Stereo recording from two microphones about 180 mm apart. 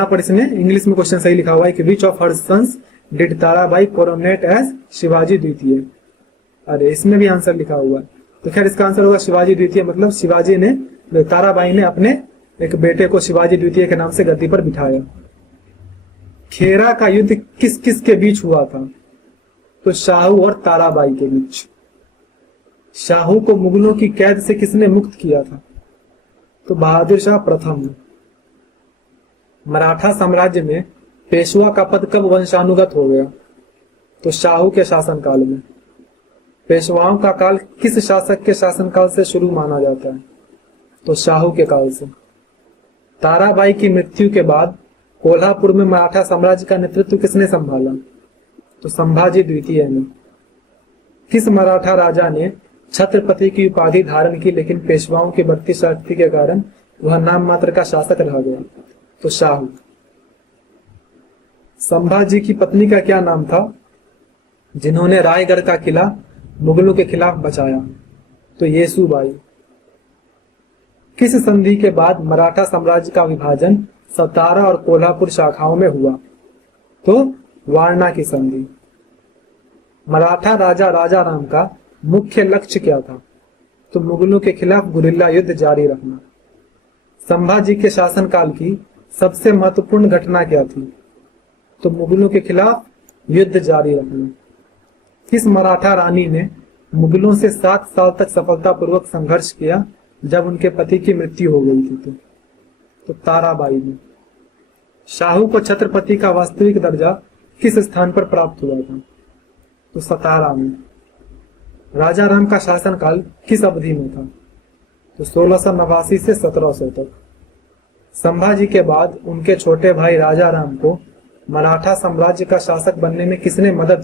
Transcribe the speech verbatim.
पर इसमें इंग्लिश में क्वेश्चन सही लिखा हुआ है कि which of her sons did Tarabai coronet as Shivaji द्वितीय। अरे इसमें भी आंसर लिखा हुआ है, तो खैर इसका आंसर होगा शिवाजी द्वितीय, मतलब शिवाजी ने, ताराबाई ने अपने एक बेटे को शिवाजी द्वितीय के नाम से गद्दी पर बिठाया। खेरा का युद्ध किस किस के बीच हुआ था? तो शाहू और ताराबाई के बीच। शाहू को मुगलों की कैद से किसने मुक्त किया था? तो बहादुर शाह प्रथम। मराठा साम्राज्य में पेशवा का पद कब वंशानुगत हो गया? तो शाहू के शासनकाल में। पेशवाओं का काल किस शासक के शासनकाल से शुरू माना जाता है? तो शाहू के काल से। ताराबाई की मृत्यु के बाद कोल्हापुर में मराठा साम्राज्य का नेतृत्व किसने संभाला? तो संभाजी द्वितीय ने। किस मराठा राजा ने छत्रपति की उपाधि धारण की, लेकिन पेशवाओं की बढ़ती शक्ति के कारण वह नाम मात्र का शासक रह गया? तो शाहू। संभाजी की पत्नी का क्या नाम था जिन्होंने रायगढ़ का किला मुगलों के खिलाफ बचाया? तो येसुबाई। किस संधि के बाद मराठा साम्राज्य का विभाजन सतारा और कोल्हापुर शाखाओं में हुआ? तो वारणा की संधि। मराठा राजा राजा राम का मुख्य लक्ष्य क्या था? तो मुगलों के खिलाफ गुरिल्ला युद्ध जारी रखना। संभाजी के शासनकाल की सबसे महत्वपूर्ण घटना क्या थी? तो मुगलों के खिलाफ युद्ध जारी रखना। किस मराठा रानी ने मुगलों से सात साल तक सफलतापूर्वक संघर्ष किया जब उनके पति की मृत्यु हो गई थी? तो, तो ताराबाई ने। शाहू को छत्रपति का वास्तविक दर्जा किस स्थान पर प्राप्त हुआ था? तो सतारा में। राजा राम का शासनकाल किस अवधि में था? तो सोलह सौ नवासी से सत्रह सौ तक। संभाजी के बाद उनके छोटे भाई राजा राम को मराठा साम्राज्य का शासक बनने में किसने मदद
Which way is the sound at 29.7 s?
80° left.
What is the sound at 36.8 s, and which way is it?
Speech, 85° left.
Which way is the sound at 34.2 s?
90° left.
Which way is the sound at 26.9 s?
90° left.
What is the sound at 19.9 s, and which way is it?
Speech, 90° left.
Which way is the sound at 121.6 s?
90° left.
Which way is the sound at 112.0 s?
90° left.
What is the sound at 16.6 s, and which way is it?
Speech, 80° left.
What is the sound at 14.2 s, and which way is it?
A man's voice, 75° left (ahead or behind).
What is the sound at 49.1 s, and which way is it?
Speech, 90° left.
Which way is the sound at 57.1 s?
85° left.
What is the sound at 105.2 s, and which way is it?
A man's voice, 90° left.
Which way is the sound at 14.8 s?
90° left.